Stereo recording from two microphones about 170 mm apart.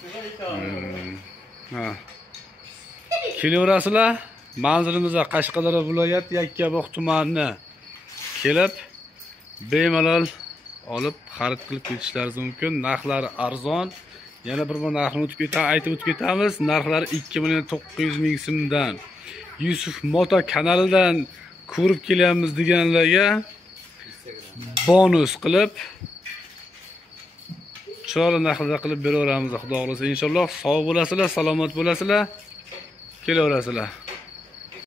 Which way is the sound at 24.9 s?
5° right (ahead or behind).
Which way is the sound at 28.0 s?
5° right (ahead or behind).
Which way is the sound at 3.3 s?
5° right (ahead or behind).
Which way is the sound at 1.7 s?
5° left (ahead or behind).